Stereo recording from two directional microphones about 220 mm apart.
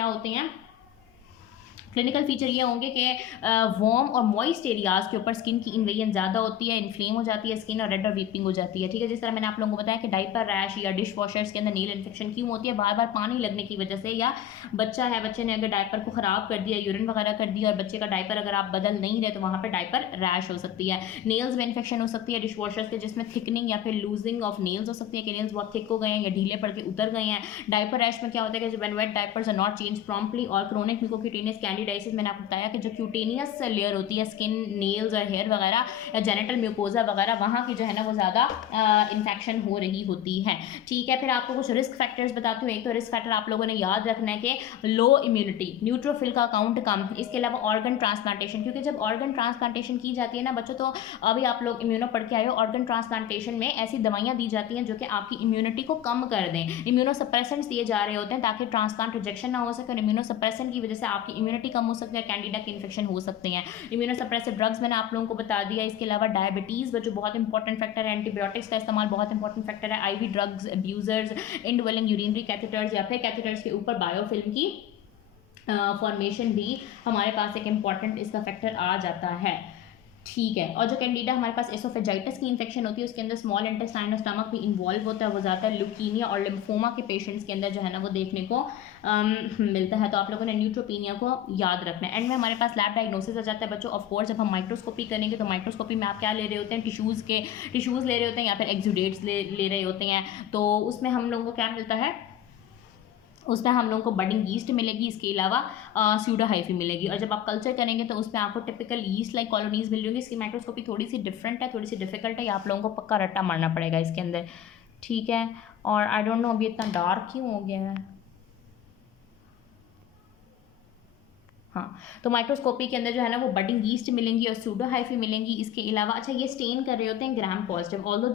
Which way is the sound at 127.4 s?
15° left (ahead or behind).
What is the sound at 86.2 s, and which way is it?
A woman's voice, 15° left (ahead or behind).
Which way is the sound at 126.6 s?
40° left (ahead or behind).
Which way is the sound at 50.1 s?
10° left (ahead or behind).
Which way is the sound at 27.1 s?
5° left (ahead or behind).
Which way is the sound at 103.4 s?
20° left (ahead or behind).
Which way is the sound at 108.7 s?
10° left (ahead or behind).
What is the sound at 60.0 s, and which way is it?
A woman's voice, 20° left (ahead or behind).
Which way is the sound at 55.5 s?
25° left (ahead or behind).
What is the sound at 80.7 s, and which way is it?
A woman's voice, 20° left (ahead or behind).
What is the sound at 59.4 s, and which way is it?
A woman's voice, 5° left (ahead or behind).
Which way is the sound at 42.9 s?
15° left (ahead or behind).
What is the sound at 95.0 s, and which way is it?
A woman's voice, 10° left (ahead or behind).